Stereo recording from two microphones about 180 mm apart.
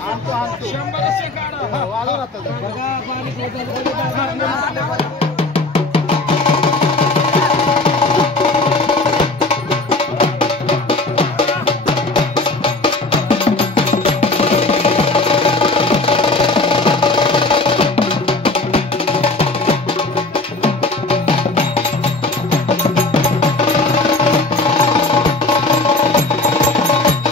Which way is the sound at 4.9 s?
30° left (ahead or behind).